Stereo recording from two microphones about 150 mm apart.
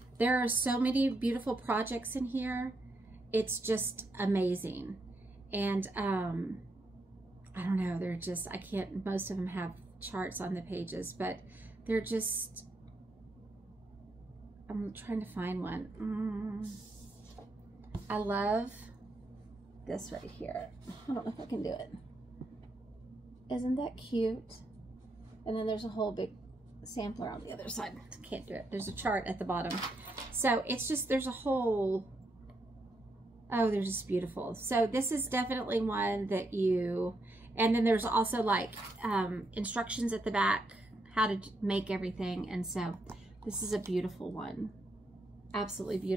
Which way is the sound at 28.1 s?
10° right (ahead or behind).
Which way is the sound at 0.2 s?
10° right (ahead or behind).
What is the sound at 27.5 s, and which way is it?
Speech, 10° left (ahead or behind).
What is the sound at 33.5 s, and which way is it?
A woman's voice, 15° right (ahead or behind).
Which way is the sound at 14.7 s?
15° right (ahead or behind).